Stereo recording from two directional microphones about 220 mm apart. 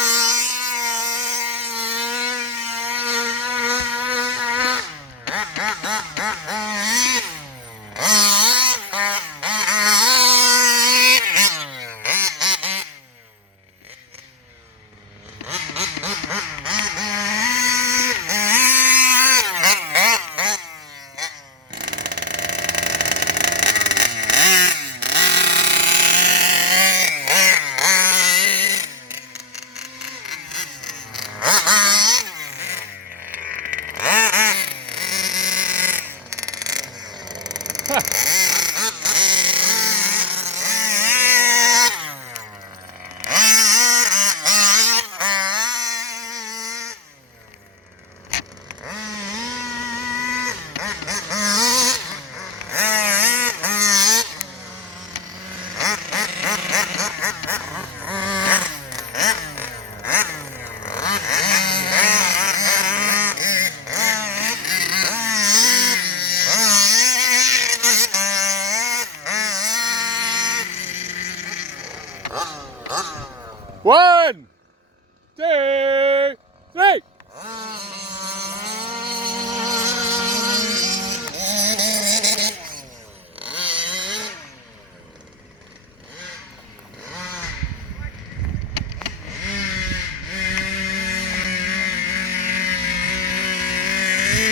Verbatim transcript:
One, two, three.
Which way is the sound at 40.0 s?
5° right (ahead or behind).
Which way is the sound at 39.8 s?
5° left (ahead or behind).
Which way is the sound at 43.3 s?
35° right (ahead or behind).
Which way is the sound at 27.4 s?
10° right (ahead or behind).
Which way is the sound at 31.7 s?
20° right (ahead or behind).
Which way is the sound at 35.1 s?
Centre (ahead or behind).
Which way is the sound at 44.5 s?
35° right (ahead or behind).